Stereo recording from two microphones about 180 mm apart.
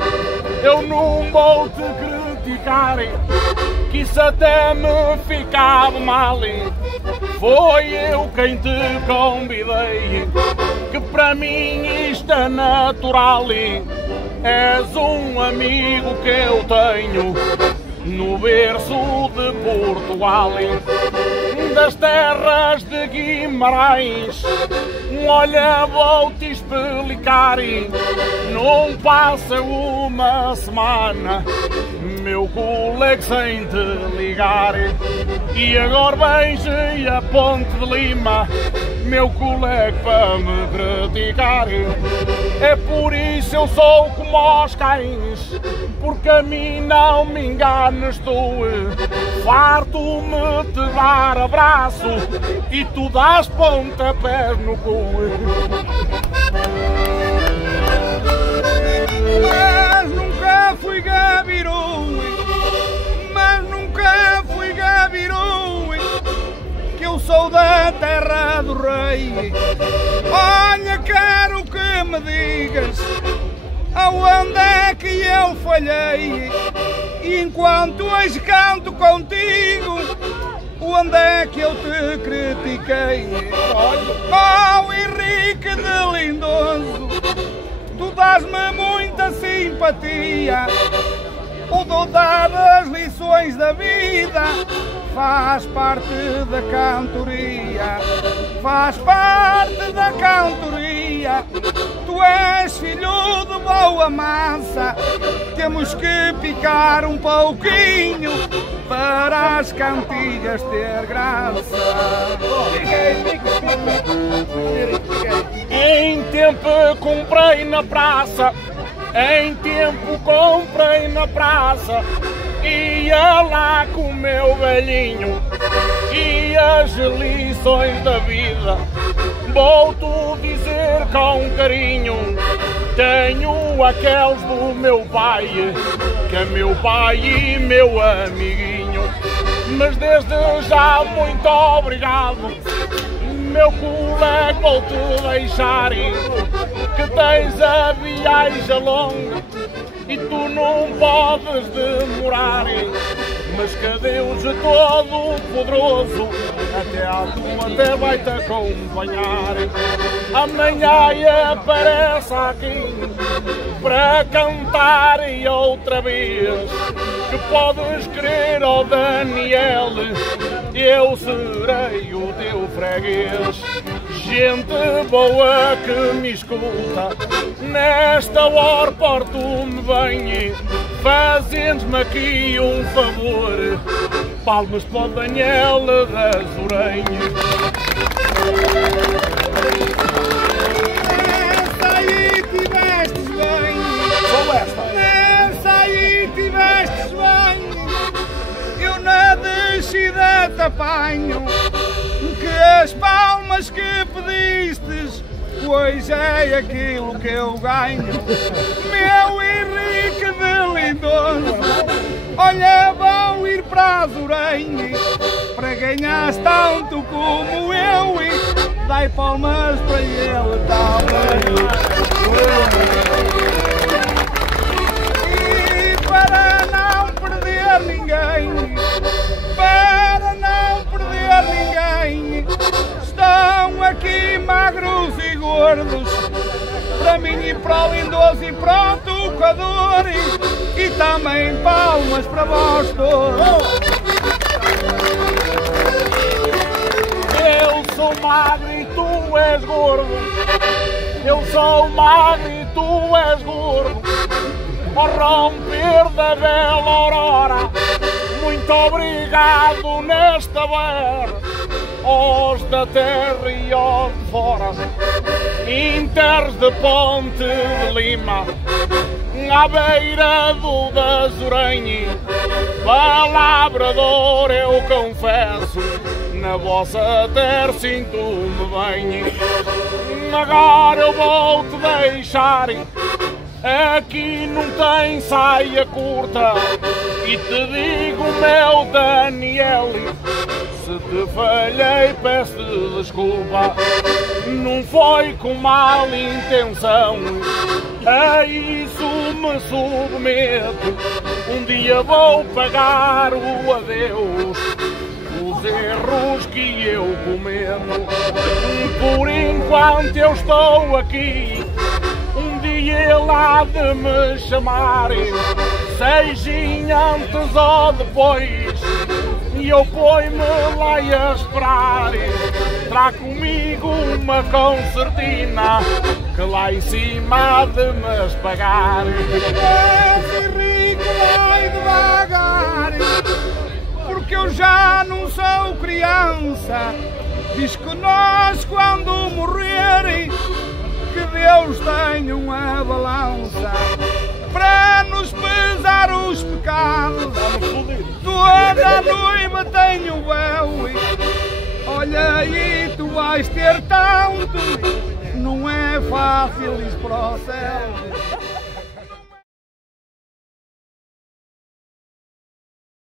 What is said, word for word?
Eu não vou te criticar, que isso até me ficava mal. Foi eu quem te convidei, que para mim isto é natural. És um amigo que eu tenho no berço de Portugal, das terras de Guimarães. Olha, vou-te explicar, não passa uma semana, meu colega, sem te ligar. E agora vens a Ponte de Lima, meu colega, para me criticar. É por isso eu sou como os cães, porque a mim não me enganas tu. Farto-me te dar abraço e tu dás pontapés no cu. Mas nunca fui gabiru, mas nunca fui gabiru, que eu sou da terra do rei. Olha, quero que me digas aonde é que eu falhei, enquanto hoje canto contigo, onde é que eu te critiquei? Oh, Henrique de Lindoso, tu dás-me muita simpatia, o doutor das lições da vida faz parte da cantoria, faz parte da cantoria. Tu és filho de boa massa, temos que picar um pouquinho para as cantigas ter graça. Em tempo comprei na praça, em tempo comprei na praça, ia lá com o meu velhinho e as lições da vida. Vou-te dizer com carinho, tenho aqueles do meu pai, que é meu pai e meu amiguinho. Mas desde já muito obrigado, meu colega, vou-te deixar, que tens a viagem longa e tu não podes demorar. Mas que Deus todo poderoso até à tua até vai te acompanhar. Amanhã aparece aqui para cantar e outra vez, que podes crer, ó Daniel, eu serei o teu freguês. Gente boa que me escuta, nesta hora por tu me venha, fazendo-me aqui um favor, palmas para o Daniel das orelhas. Nessa aí tivestes bem, sou esta. Nessa aí tivestes bem, Eu na descida te apanho, que as palmas que pedistes, pois é aquilo que eu ganho. Meu Henrique de Lindoso, olha, vou ir para Azurém, para ganhar tanto como eu, e dai palmas para ele também. E para não perder ninguém, para não perder ninguém, estão aqui magros e gordos, para mim e para o Lindoso e para o tocador, e, e também palmas para vós todos. Eu sou magro e tu és gordo, eu sou magro e tu és gordo, ao romper da bela aurora, muito obrigado nesta guerra, aos da terra e aos de fora, Interes de Ponte de Lima, à beira do da Azurém, palavrador eu confesso, na vossa terra sinto-me bem. Agora eu vou-te deixar, aqui não tem saia curta, e te digo, meu Daniel, se te falhei peço desculpa, não foi com mal intenção, a isso me submeto, um dia vou pagar o adeus, os erros que eu cometo, por enquanto eu estou aqui, um dia ele há de me chamar, seja antes ou depois, e eu ponho-me lá a esperar, traz comigo uma concertina, que lá em cima há de me pagar. Esse Henrique vai devagar, porque eu já não sou criança, diz que nós quando morrerem, que Deus tenha uma balança, para nos pesar os pecados, toda a noiva tem o véu, olha aí tu vais ter tanto, não é fácil ir para o céu.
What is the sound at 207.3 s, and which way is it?
Speech, centre (ahead or behind).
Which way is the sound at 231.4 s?
25° left (ahead or behind).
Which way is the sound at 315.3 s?
Centre (ahead or behind).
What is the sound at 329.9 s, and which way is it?
Music, 35° right (ahead or behind).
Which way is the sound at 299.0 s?
5° left (ahead or behind).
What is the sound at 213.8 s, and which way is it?
Speech, centre (ahead or behind).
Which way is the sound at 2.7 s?
10° right (ahead or behind).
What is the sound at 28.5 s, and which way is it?
Speech, 5° left (ahead or behind).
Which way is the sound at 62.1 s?
40° left (ahead or behind).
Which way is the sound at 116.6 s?
Centre (ahead or behind).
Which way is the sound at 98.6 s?
10° right (ahead or behind).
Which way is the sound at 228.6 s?
25° left (ahead or behind).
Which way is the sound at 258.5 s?
15° left (ahead or behind).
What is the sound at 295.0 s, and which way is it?
Music, 10° left (ahead or behind).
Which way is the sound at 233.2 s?
5° right (ahead or behind).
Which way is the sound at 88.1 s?
5° right (ahead or behind).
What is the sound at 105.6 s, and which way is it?
Music, 5° right (ahead or behind).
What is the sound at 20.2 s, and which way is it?
Music, 5° left (ahead or behind).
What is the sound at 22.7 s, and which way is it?
Speech, 5° left (ahead or behind).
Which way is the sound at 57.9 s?
15° left (ahead or behind).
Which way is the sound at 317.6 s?
Centre (ahead or behind).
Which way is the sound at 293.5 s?
Centre (ahead or behind).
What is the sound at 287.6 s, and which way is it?
Music, centre (ahead or behind).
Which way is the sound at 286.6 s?
5° right (ahead or behind).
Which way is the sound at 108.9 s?
5° right (ahead or behind).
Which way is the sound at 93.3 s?
5° right (ahead or behind).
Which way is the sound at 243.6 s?
30° left (ahead or behind).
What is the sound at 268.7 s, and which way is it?
Toot, 10° right (ahead or behind).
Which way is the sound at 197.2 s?
30° right (ahead or behind).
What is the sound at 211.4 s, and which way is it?
Music, 30° left (ahead or behind).